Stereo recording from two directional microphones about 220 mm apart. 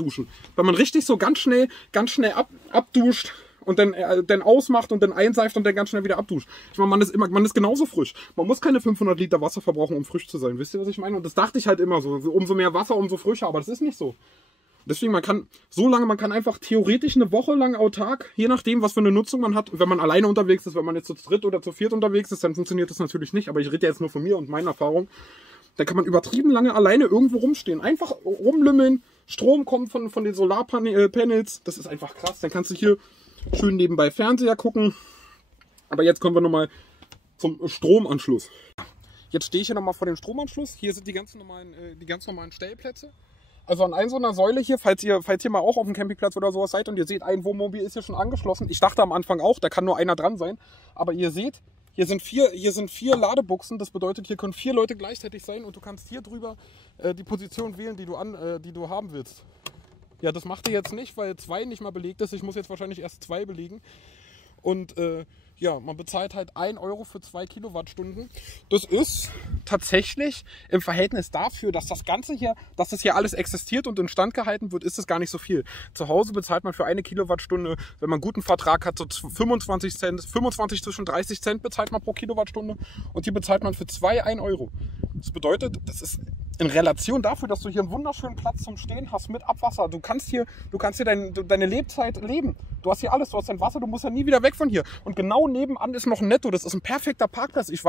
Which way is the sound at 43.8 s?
20° left (ahead or behind).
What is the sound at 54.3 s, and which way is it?
Speech, 25° left (ahead or behind).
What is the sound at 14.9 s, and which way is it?
Speech, centre (ahead or behind).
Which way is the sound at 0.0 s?
Centre (ahead or behind).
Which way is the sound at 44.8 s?
5° left (ahead or behind).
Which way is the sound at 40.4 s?
35° left (ahead or behind).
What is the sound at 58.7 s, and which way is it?
Speech, 15° left (ahead or behind).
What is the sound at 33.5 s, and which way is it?
Speech, 20° left (ahead or behind).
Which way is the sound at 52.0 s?
30° left (ahead or behind).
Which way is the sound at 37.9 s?
Centre (ahead or behind).